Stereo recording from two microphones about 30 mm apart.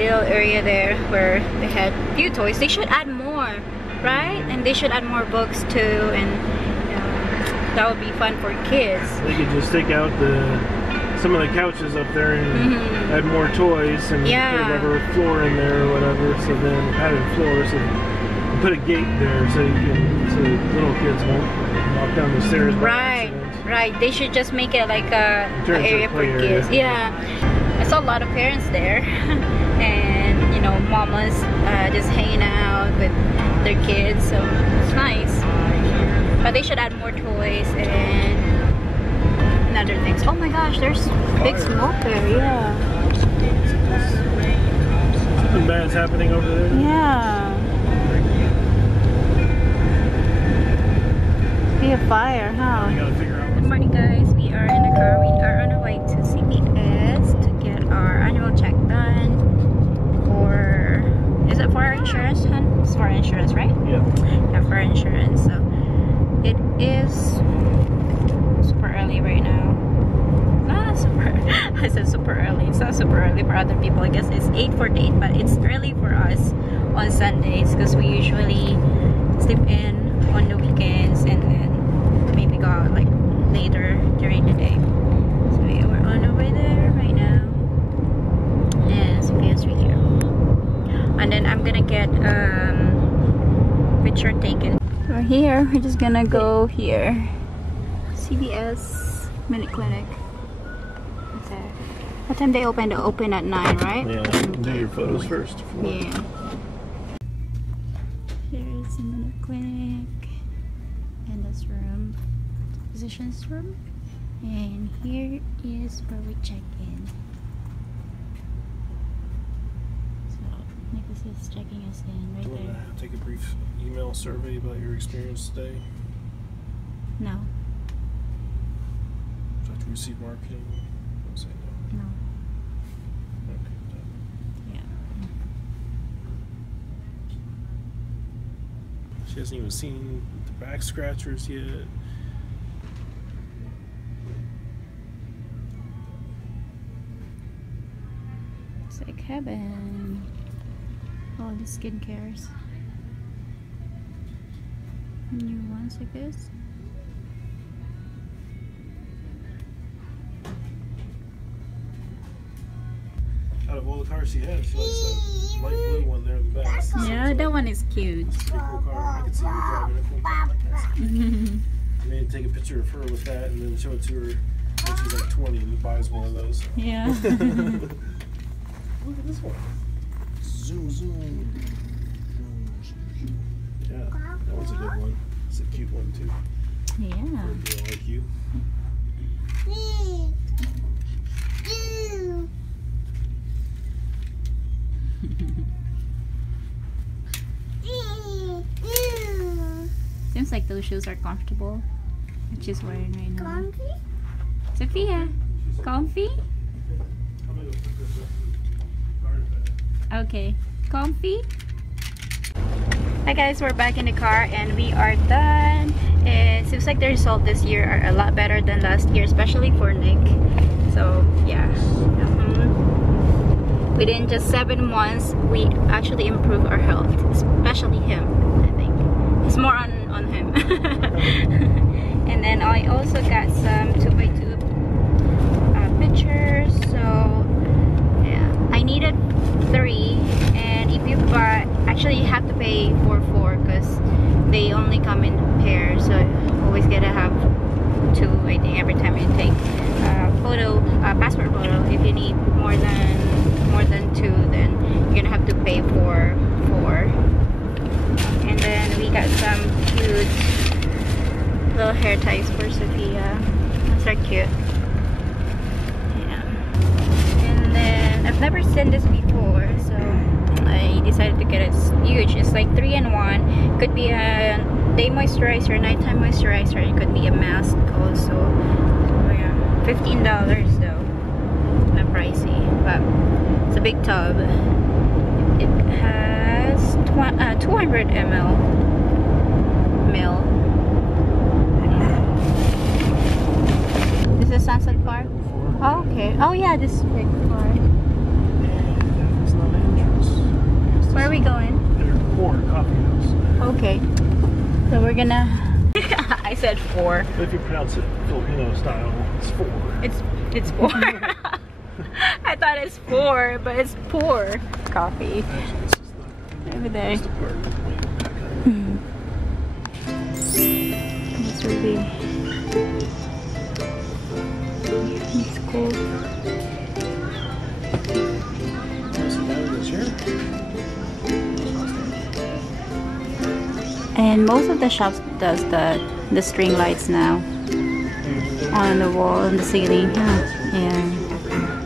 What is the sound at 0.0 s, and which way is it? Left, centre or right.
Speech, centre.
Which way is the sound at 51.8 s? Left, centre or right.
Centre.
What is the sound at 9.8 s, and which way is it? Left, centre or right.
Speech, centre.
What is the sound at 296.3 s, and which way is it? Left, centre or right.
Speech, centre.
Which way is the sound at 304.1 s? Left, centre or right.
Right.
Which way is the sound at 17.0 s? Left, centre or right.
Centre.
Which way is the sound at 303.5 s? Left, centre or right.
Centre.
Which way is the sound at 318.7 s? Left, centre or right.
Centre.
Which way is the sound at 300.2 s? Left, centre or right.
Right.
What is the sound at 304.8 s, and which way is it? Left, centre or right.
Speech, centre.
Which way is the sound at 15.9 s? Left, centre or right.
Centre.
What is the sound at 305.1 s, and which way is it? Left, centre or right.
Speech, right.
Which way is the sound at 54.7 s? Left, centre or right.
Centre.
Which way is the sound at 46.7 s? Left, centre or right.
Centre.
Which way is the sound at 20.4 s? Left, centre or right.
Centre.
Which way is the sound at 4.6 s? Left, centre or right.
Centre.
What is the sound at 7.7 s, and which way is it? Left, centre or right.
Speech, centre.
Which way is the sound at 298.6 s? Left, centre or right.
Right.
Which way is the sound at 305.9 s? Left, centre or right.
Centre.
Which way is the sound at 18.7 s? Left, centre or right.
Centre.